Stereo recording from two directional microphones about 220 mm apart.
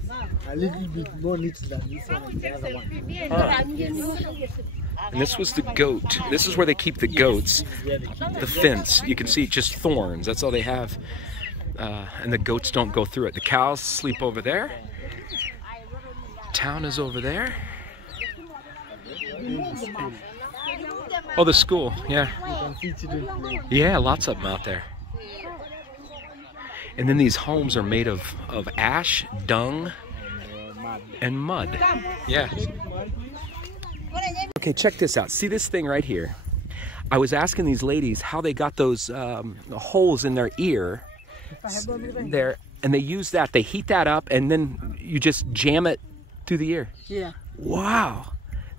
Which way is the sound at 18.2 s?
50° right (ahead or behind).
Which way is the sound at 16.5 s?
20° right (ahead or behind).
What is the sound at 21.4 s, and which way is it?
Speech, 25° right (ahead or behind).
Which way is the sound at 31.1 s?
10° right (ahead or behind).